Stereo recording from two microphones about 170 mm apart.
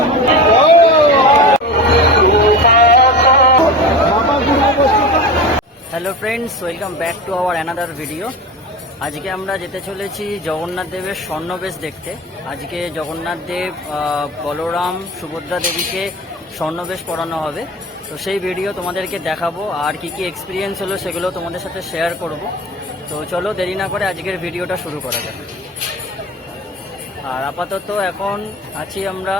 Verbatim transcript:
Hello friends, welcome back to our another video. আজকে আমরা যেতে চলেছি জগন্নাথ দেবের স্বর্ণবেশ দেখতে। আজকে জগন্নাথ দেব, বলরাম, সুভদ্রা দেবীকে স্বর্ণবেশ পরানো হবে। তো সেই ভিডিও তোমাদেরকে দেখাবো, আর কি কি এক্সপিরিয়েন্স হলো সেগুলো তোমাদের সাথে শেয়ার করব। তো চলো দেরি না করে আজকের ভিডিওটা শুরু করা যাক। আর আপাতত এখন আছি আমরা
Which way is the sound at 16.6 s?
Centre (ahead or behind).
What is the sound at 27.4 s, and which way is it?
Speech, 5° left (ahead or behind).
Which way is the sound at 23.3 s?
Centre (ahead or behind).